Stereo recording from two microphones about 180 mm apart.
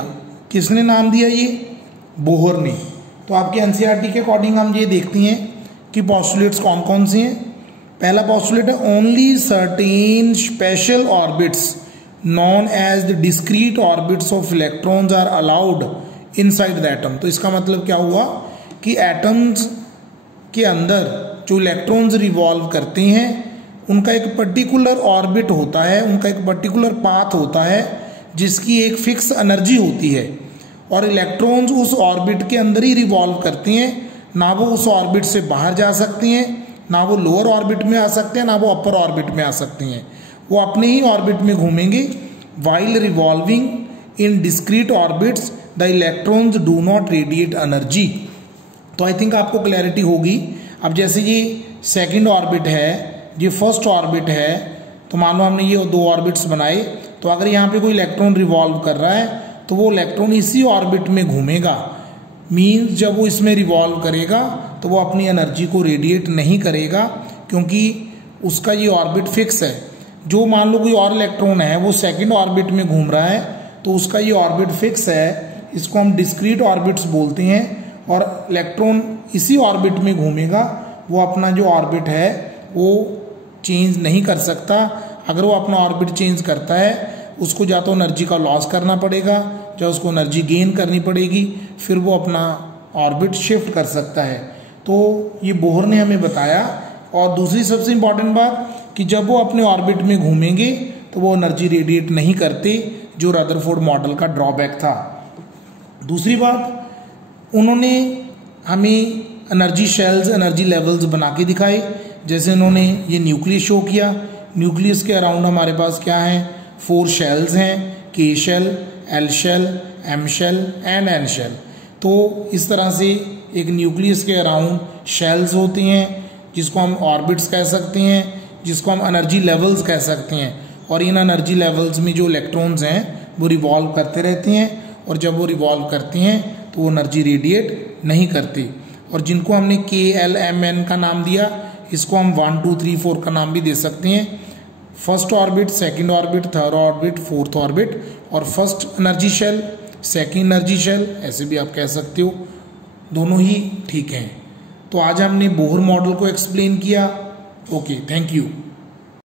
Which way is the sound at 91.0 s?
50° right (ahead or behind).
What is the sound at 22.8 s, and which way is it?
A man's voice, 50° right (ahead or behind).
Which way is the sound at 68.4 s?
55° right (ahead or behind).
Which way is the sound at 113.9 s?
50° right (ahead or behind).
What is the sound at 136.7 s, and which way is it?
A man's voice, 50° right (ahead or behind).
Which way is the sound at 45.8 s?
55° right (ahead or behind).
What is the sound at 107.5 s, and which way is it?
A man's voice, 50° right (ahead or behind).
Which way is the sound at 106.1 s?
45° right (ahead or behind).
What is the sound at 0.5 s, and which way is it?
A man's voice, 55° right (ahead or behind).